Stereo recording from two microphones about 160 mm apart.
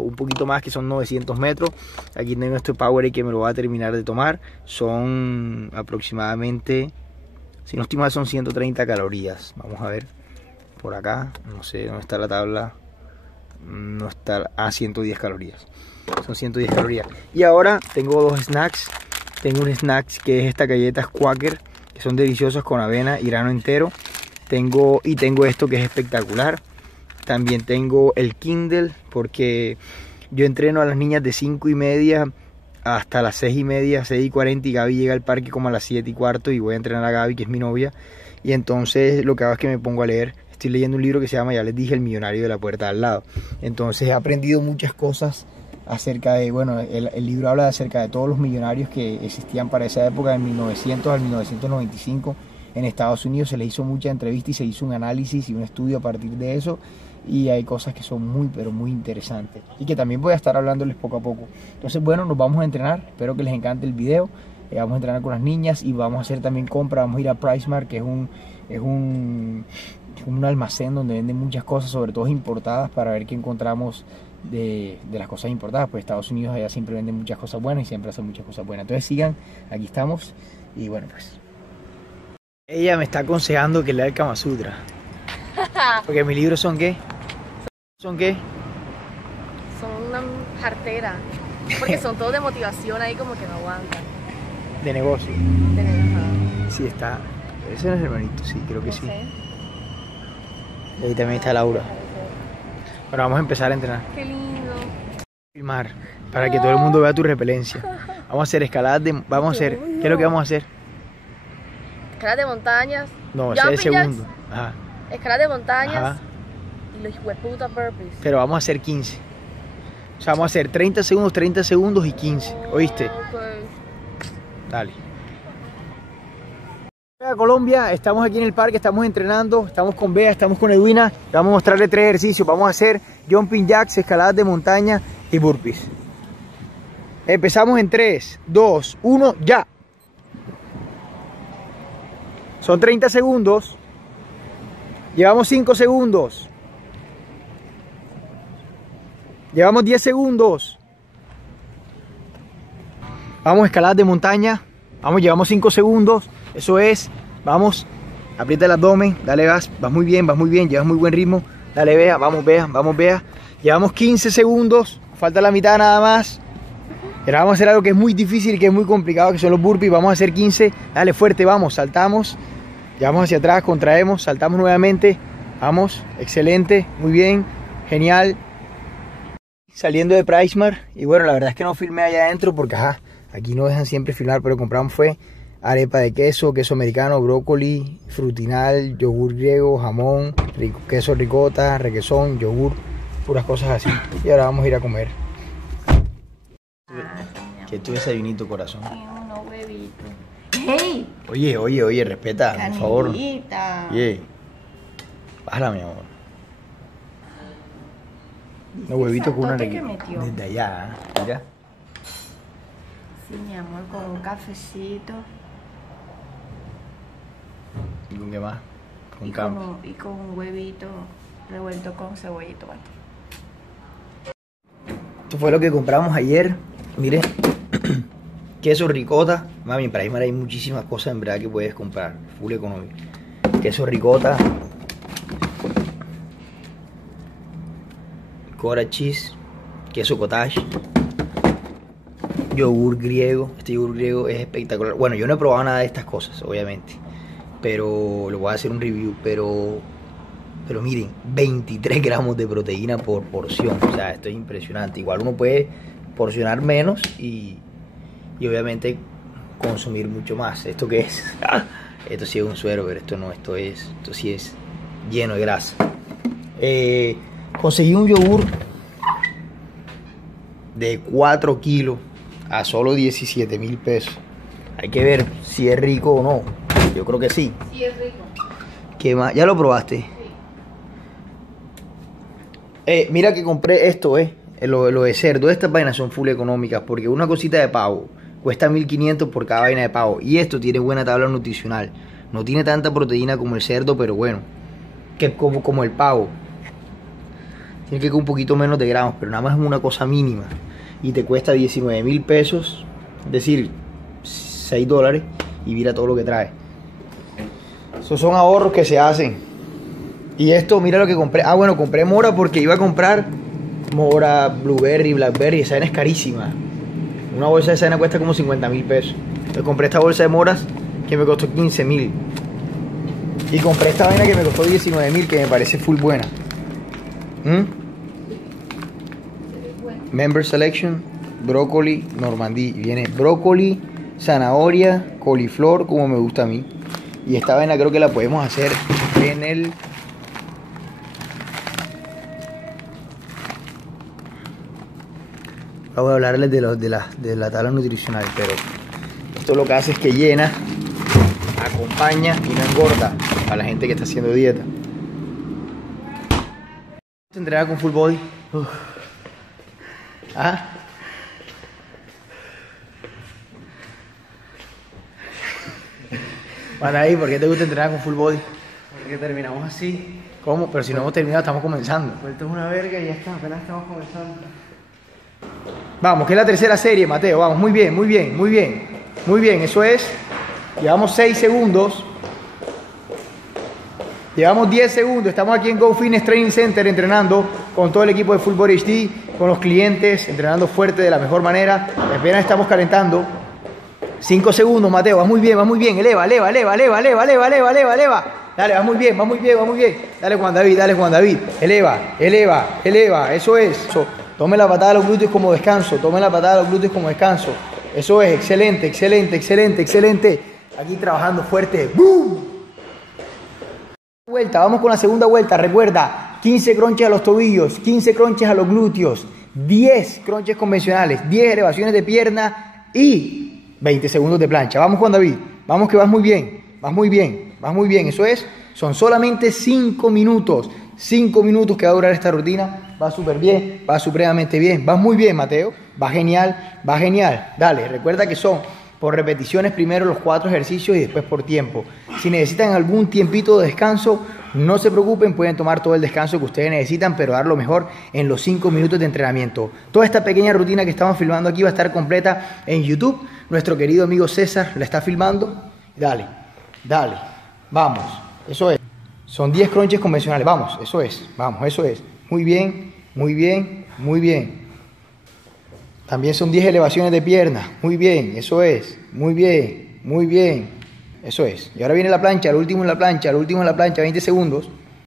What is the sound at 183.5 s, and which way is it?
Speech, 10° left (ahead or behind).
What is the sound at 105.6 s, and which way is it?
Speech, 5° left (ahead or behind).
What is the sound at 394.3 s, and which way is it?
A man's voice, 5° left (ahead or behind).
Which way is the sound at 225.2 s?
5° left (ahead or behind).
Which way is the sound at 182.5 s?
25° left (ahead or behind).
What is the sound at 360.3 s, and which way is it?
Speech, centre (ahead or behind).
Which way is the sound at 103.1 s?
5° left (ahead or behind).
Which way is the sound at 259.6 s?
20° left (ahead or behind).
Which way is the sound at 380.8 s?
5° left (ahead or behind).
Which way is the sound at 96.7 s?
10° left (ahead or behind).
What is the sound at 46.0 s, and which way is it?
Speech, 5° left (ahead or behind).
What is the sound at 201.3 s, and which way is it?
Speech, 10° left (ahead or behind).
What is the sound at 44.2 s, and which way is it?
Speech, 55° left (ahead or behind).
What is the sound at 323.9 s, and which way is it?
Speech, 20° left (ahead or behind).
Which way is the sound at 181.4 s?
5° right (ahead or behind).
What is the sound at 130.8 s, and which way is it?
Speech, 25° left (ahead or behind).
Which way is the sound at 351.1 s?
25° left (ahead or behind).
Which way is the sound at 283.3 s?
25° left (ahead or behind).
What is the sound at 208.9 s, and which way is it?
Speech, centre (ahead or behind).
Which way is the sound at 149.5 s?
10° left (ahead or behind).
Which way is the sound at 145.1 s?
10° left (ahead or behind).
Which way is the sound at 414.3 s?
10° left (ahead or behind).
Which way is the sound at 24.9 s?
5° left (ahead or behind).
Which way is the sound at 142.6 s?
10° left (ahead or behind).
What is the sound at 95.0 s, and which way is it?
Speech, 10° left (ahead or behind).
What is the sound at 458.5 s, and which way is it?
Speech, centre (ahead or behind).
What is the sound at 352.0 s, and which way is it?
Speech, 5° left (ahead or behind).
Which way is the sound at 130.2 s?
60° left (ahead or behind).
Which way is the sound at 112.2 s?
Centre (ahead or behind).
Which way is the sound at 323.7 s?
30° left (ahead or behind).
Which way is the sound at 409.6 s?
15° left (ahead or behind).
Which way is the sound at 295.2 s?
15° right (ahead or behind).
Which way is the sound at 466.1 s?
Centre (ahead or behind).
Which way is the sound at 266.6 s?
20° left (ahead or behind).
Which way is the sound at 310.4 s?
25° left (ahead or behind).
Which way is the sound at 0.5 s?
10° left (ahead or behind).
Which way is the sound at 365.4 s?
Centre (ahead or behind).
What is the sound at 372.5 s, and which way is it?
Speech, 15° left (ahead or behind).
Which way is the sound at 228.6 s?
Centre (ahead or behind).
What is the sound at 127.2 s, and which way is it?
Speech, 15° left (ahead or behind).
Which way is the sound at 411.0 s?
5° left (ahead or behind).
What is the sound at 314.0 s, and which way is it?
A man's voice, 10° right (ahead or behind).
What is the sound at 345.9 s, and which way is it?
Speech, 15° left (ahead or behind).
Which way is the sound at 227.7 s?
10° left (ahead or behind).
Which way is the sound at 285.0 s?
5° left (ahead or behind).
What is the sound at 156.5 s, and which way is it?
A man's voice, centre (ahead or behind).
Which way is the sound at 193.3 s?
5° left (ahead or behind).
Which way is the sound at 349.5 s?
15° left (ahead or behind).